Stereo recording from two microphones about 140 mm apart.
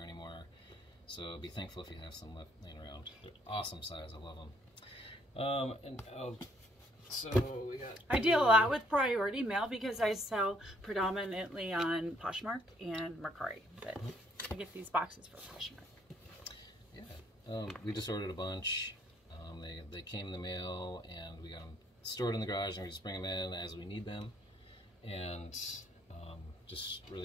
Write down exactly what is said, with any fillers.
anymore. So be thankful if you have some left laying around. They're awesome size. I love them. Um, and oh, so we got. I deal a lot with Priority Mail because I sell predominantly on Poshmark and Mercari, but I get these boxes for Poshmark. Yeah, um, we just ordered a bunch. Um, they they came in the mail, and we got them stored in the garage, and we just bring them in as we need them, and um, just really.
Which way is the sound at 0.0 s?
30° left (ahead or behind).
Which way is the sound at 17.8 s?
30° left (ahead or behind).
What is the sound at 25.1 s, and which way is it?
Speech, 50° left (ahead or behind).